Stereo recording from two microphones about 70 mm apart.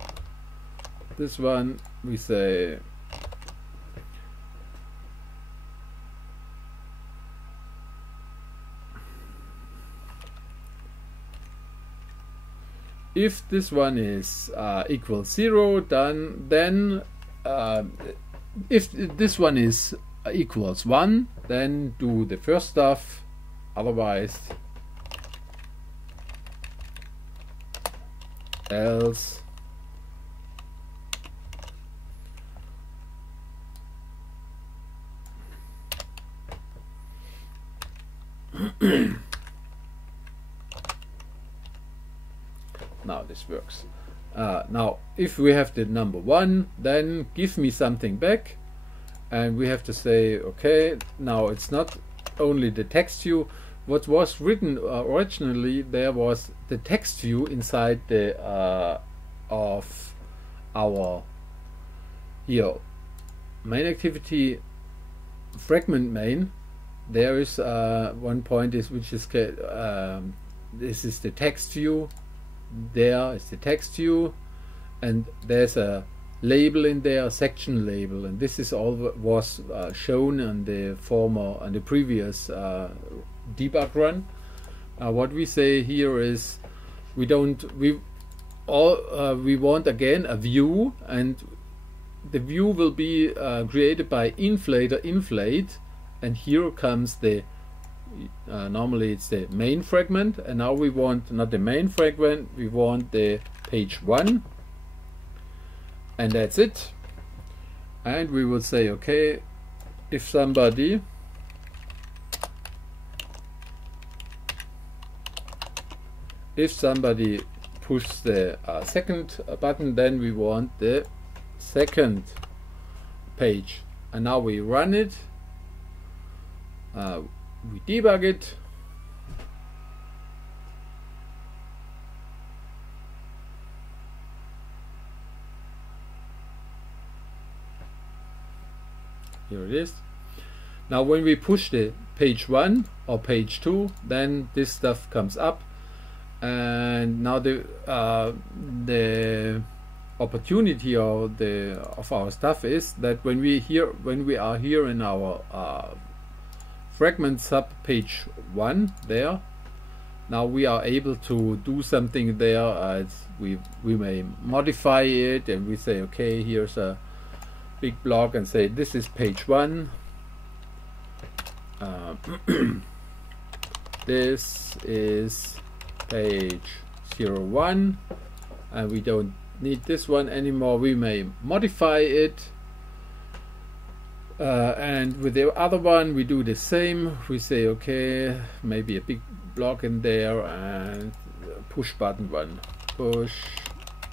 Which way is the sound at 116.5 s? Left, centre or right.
Right.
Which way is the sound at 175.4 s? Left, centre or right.
Right.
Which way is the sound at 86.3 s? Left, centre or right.
Right.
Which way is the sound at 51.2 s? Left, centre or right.
Right.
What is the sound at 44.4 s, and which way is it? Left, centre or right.
Speech, right.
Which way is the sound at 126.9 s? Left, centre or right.
Right.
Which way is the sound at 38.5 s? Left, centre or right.
Right.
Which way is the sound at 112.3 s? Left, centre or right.
Left.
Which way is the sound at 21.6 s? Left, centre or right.
Right.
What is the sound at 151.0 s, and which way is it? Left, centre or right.
Speech, right.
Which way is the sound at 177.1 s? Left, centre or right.
Right.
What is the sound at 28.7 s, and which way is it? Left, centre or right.
Speech, right.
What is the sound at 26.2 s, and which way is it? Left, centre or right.
Typing, left.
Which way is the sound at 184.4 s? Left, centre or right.
Right.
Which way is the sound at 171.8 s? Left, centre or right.
Centre.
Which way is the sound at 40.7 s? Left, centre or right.
Right.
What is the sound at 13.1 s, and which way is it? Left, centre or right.
Speech, right.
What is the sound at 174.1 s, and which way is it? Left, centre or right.
Speech, right.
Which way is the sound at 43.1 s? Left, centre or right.
Centre.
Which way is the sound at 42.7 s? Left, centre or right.
Right.